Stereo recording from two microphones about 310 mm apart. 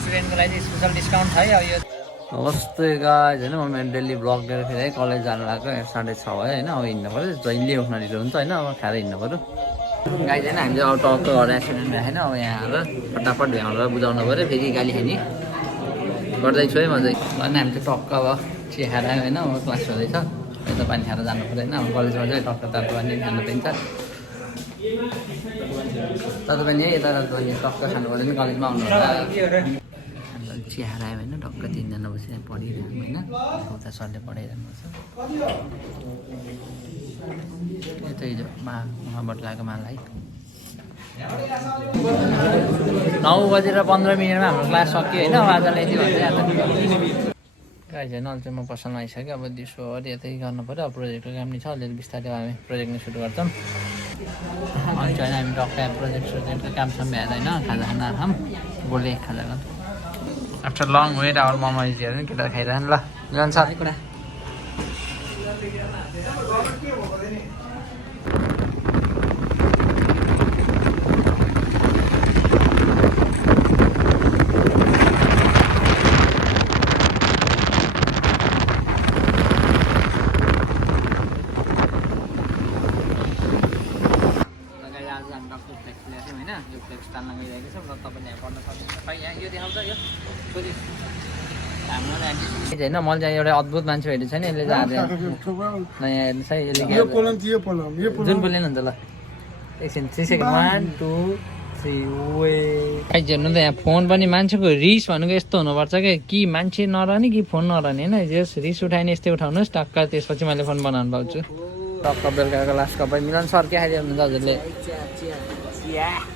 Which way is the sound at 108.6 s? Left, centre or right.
Centre.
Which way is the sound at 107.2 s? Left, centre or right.
Right.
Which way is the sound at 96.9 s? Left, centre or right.
Centre.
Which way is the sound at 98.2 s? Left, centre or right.
Centre.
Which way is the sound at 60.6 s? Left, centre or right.
Centre.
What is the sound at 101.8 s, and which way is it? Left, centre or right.
Speech, centre.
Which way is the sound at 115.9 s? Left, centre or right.
Centre.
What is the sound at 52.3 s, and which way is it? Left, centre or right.
Speech, centre.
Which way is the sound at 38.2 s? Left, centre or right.
Centre.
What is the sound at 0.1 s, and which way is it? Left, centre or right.
Speech, right.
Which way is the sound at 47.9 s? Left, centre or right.
Centre.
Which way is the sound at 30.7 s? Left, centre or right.
Centre.